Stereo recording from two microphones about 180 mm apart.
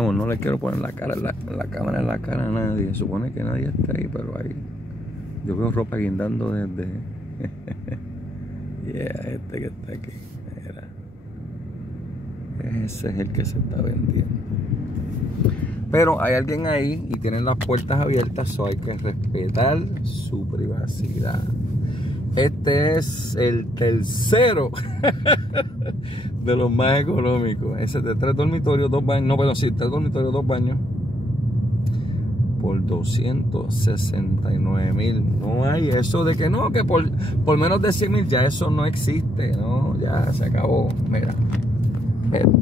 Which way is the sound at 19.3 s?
35° left (ahead or behind).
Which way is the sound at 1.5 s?
Centre (ahead or behind).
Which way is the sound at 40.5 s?
40° left (ahead or behind).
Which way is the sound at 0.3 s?
10° left (ahead or behind).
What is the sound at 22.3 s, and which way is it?
Speech, 25° left (ahead or behind).